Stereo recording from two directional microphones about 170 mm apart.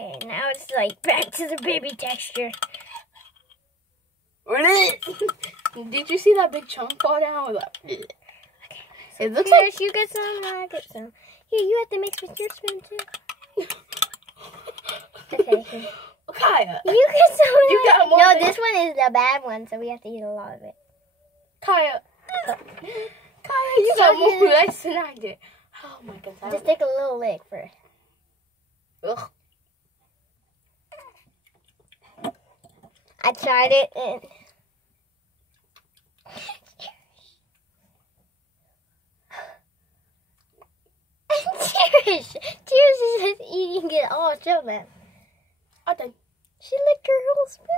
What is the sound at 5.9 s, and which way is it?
Speech, 30° right (ahead or behind).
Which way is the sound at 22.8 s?
40° right (ahead or behind).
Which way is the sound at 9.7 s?
20° left (ahead or behind).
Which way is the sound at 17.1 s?
10° left (ahead or behind).